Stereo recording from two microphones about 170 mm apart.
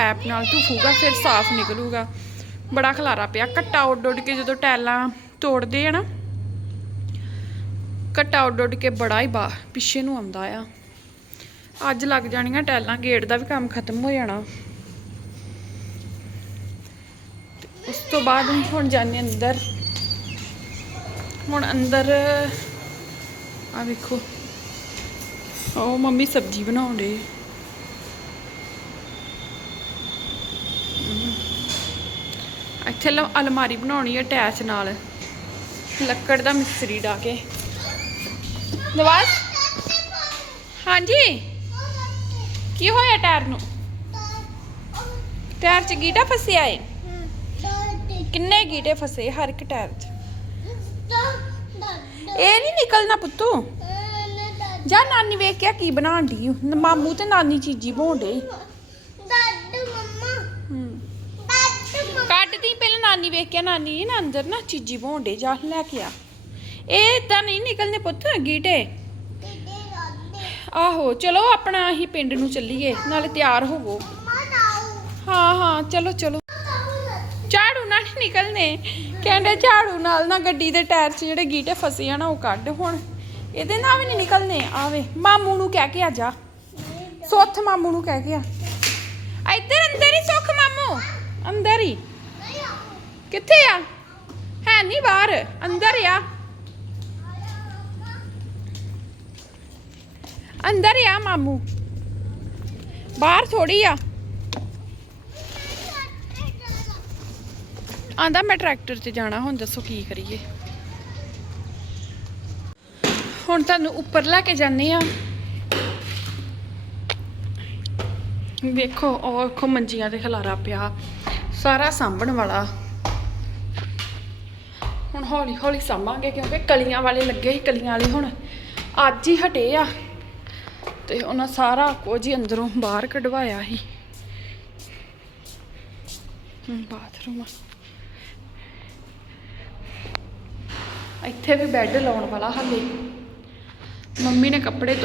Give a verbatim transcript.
ਪੈਪ ਨਾਲ ਧੂਫੂਗਾ ਫਿਰ ਸਾਫ਼ ਨਿਕਲੂਗਾ। ਬੜਾ ਖਲਾਰਾ ਪਿਆ, ਘੱਟਾ ਉੱਡ ਉੱਡ ਕੇ ਜਦੋਂ ਟੈਲਾਂ ਤੋੜਦੇ ਆ ਨਾ, ਘੱਟਾ ਉੱਡ ਉੱਡ ਕੇ ਬੜਾ ਹੀ ਬਾ ਪਿੱਛੇ ਨੂੰ ਆਉਂਦਾ ਆ। ਅੱਜ ਲੱਗ ਜਾਣੀਆਂ ਟੈਲਾਂ, ਗੇਟ ਦਾ ਵੀ ਕੰਮ ਖਤਮ ਹੋ ਜਾਣਾ। ਉਸ ਤੋਂ ਬਾਅਦ ਹੁਣ ਜਾਂਦੇ ਅੰਦਰ। ਹੁਣ ਅੰਦਰ ਆ ਵੇਖੋ, ਉਹ ਮੰਮੀ ਸਬਜ਼ੀ ਬਣਾਉਣ ਡੇ। ਇੱਥੇ ਅਲਮਾਰੀ ਬਣਾਉਣੀ ਹੈ ਅਟੈਚ ਨਾਲ, ਲੱਕੜ ਦਾ ਮਿਸਤਰੀ ਡਾ ਕੇ। ਨਵਾਜ਼ ਹਾਂਜੀ ਕੀ ਹੋਇਆ ਟਾਇਰ ਨੂੰ? ਟਾਇਰ 'ਚ ਗੀਟਾ ਫਸਿਆ ਏ? ਕਿੰਨੇ ਗੀਟੇ ਫਸੇ ਹਰ ਇੱਕ ਟਾਇਰ 'ਚ? ਇਹ ਨਹੀਂ ਨਿਕਲਣਾ ਪੁੱਤੂ। ਜਾ ਨਾਨੀ ਵੇਖ ਕੇ ਕੀ ਬਣਾਉਣ ਡੀ। ਮਾਮੂ ਤੇ ਨਾਨੀ ਚੀਜ਼ੀ ਬਣਾਉਣ ਡੇ। ਕੱਢਦੀ ਪਹਿਲਾਂ, ਨਾਨੀ ਵੇਖ ਕੇ। ਨਾਨੀ ਨਾ ਅੰਦਰ ਨਾ ਚੀਜ਼ੀ ਬਣਾਉਣ ਡੇ, ਜਾ ਲੈ ਕੇ ਆ। ਇਹ ਤਾਂ ਨਹੀਂ ਨਿਕਲਨੇ ਪੁੱਤ ਗੀਟੇ। ਆਹੋ ਚਲੋ ਆਪਣਾ ਅਸੀਂ ਪਿੰਡ ਨੂੰ ਚੱਲੀਏ, ਨਾਲੇ ਤਿਆਰ ਹੋਵੋ। ਹਾਂ ਹਾਂ ਚਲੋ ਚਲੋ। ਝਾੜੂ ਨਾਲ ਨਹੀਂ ਨਿਕਲਨੇ, ਕਹਿੰਦੇ ਝਾੜੂ ਨਾਲ ਨਾ ਗੱਡੀ ਦੇ ਟਾਇਰ 'ਚ ਜਿਹੜੇ ਗੀਟੇ ਫਸੇ ਆ ਨਾ ਉਹ ਕੱਢ। ਹੁਣ ਇਹਦੇ ਨਾਲ ਵੀ ਨਹੀਂ ਨਿਕਲਨੇ। ਆਵੇ ਮਾਮੂ ਨੂੰ ਕਹਿ ਕੇ ਆ ਜਾ, ਸੁੱਖ ਮਾਮੂ ਨੂੰ ਕਹਿ ਕੇ ਆ। ਇੱਧਰ ਅੰਦਰ ਹੀ ਸੁੱਖ ਮਾਮੂ, ਅੰਦਰ ਹੀ। ਕਿੱਥੇ ਆ? ਹੈ ਨਹੀਂ ਬਾਹਰ, ਅੰਦਰ ਆ, ਅੰਦਰ ਆ ਮਾਮੂ, ਬਾਹਰ ਥੋੜੀ ਆ। ਆਂਦਾ ਮੈਂ ਟਰੈਕਟਰ 'ਚ ਜਾਣਾ। ਹੁਣ ਦੱਸੋ ਕੀ ਕਰੀਏ। ਹੁਣ ਤੁਹਾਨੂੰ ਉੱਪਰ ਲੈ ਕੇ ਜਾਂਦੇ ਆ। ਵੇਖੋ ਉਹ ਵੇਖੋ ਮੰਜੀਆਂ ਤੇ ਖਲਾਰਾ ਪਿਆ, ਸਾਰਾ ਸਾਂਭਣ ਵਾਲਾ। ਹੁਣ ਹੌਲੀ ਹੌਲੀ ਸਾਂਭਾਂਗੇ ਕਿਉਂਕਿ ਕਲੀਆਂ ਵਾਲੇ ਲੱਗੇ ਸੀ। ਕਲੀਆਂ ਵਾਲੇ ਹੁਣ ਅੱਜ ਹੀ ਹਟੇ ਆ ਤੇ ਉਹਨਾਂ ਸਾਰਾ ਕੁਝ ਹੀ ਅੰਦਰੋਂ ਬਾਹਰ ਕਢਵਾਇਆ ਸੀ। ਬਾਥਰੂਮ ਇੱਥੇ ਵੀ ਬੈੱਡ ਲਾਉਣ ਵਾਲਾ ਹਾਲੇ। ਮੰਮੀ ਨੇ ਕੱਪੜੇ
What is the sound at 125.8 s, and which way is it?
A woman's voice, 35° left (ahead or behind).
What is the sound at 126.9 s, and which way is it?
A woman's voice, 5° left (ahead or behind).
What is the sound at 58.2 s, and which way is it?
A woman's voice, 25° left (ahead or behind).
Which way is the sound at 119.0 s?
5° right (ahead or behind).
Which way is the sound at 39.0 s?
5° left (ahead or behind).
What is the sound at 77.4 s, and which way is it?
A woman's voice, 5° left (ahead or behind).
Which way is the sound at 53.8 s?
35° left (ahead or behind).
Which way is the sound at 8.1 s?
Centre (ahead or behind).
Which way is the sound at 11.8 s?
Centre (ahead or behind).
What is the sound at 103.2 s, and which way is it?
A woman's voice, 5° right (ahead or behind).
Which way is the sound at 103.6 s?
Centre (ahead or behind).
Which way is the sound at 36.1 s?
5° left (ahead or behind).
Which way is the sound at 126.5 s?
20° left (ahead or behind).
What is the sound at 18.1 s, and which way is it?
A child's voice, 10° left (ahead or behind).